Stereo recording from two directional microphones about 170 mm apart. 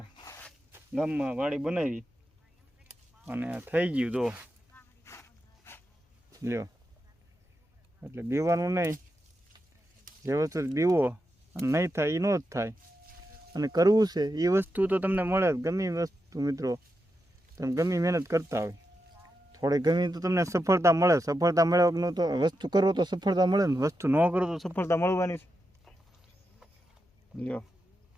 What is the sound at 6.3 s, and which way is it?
Speech, 15° right (ahead or behind).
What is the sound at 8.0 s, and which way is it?
Speech, 15° right (ahead or behind).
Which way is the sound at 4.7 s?
15° left (ahead or behind).